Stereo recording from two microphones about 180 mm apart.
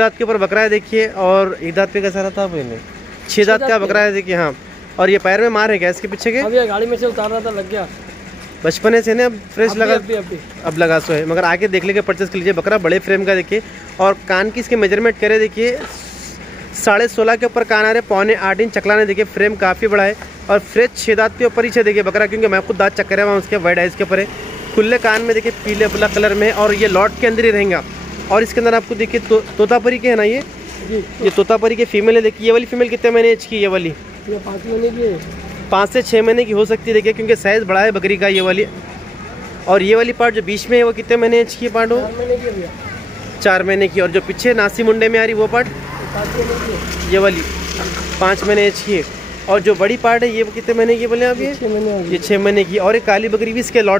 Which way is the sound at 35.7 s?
Centre (ahead or behind).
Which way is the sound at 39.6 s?
Centre (ahead or behind).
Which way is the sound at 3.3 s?
5° right (ahead or behind).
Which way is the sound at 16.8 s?
Centre (ahead or behind).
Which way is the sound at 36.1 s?
5° right (ahead or behind).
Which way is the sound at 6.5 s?
35° right (ahead or behind).